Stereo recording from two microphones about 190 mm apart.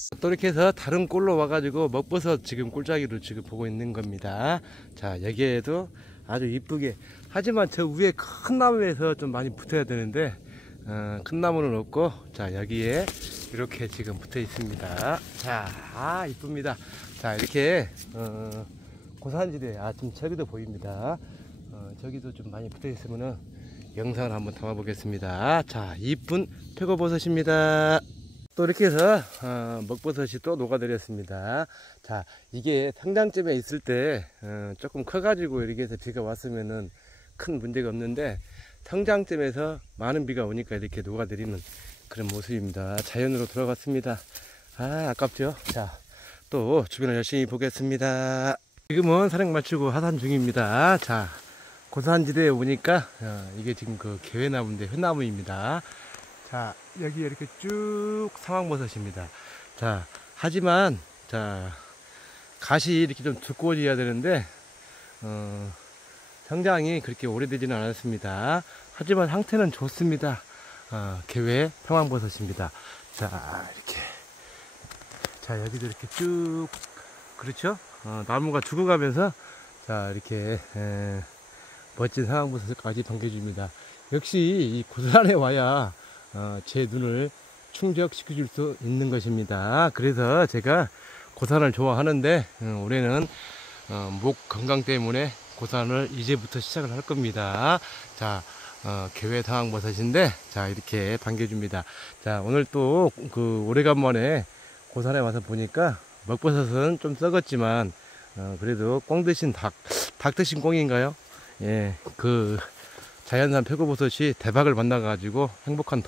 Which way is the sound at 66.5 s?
5° right (ahead or behind).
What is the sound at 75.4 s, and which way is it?
Speech, 15° left (ahead or behind).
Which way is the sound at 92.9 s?
5° left (ahead or behind).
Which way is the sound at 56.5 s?
15° left (ahead or behind).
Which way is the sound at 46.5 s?
5° right (ahead or behind).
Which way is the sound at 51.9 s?
15° right (ahead or behind).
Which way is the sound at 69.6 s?
5° left (ahead or behind).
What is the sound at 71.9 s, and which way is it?
Speech, 15° left (ahead or behind).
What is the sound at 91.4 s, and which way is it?
Speech, centre (ahead or behind).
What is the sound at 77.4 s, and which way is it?
Speech, 5° left (ahead or behind).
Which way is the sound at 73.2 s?
15° right (ahead or behind).